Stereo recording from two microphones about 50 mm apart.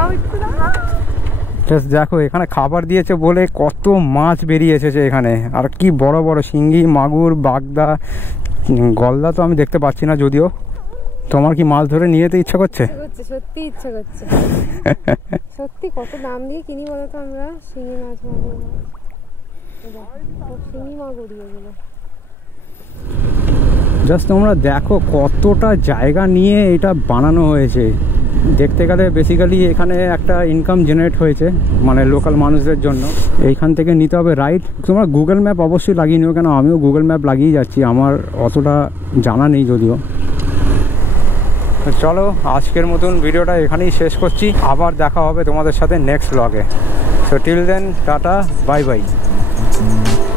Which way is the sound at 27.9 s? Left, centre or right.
Right.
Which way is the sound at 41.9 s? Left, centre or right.
Left.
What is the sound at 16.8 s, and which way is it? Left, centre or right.
Speech, left.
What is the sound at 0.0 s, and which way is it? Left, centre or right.
Vehicle, right.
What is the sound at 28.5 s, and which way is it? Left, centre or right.
Speech, left.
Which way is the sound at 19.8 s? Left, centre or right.
Left.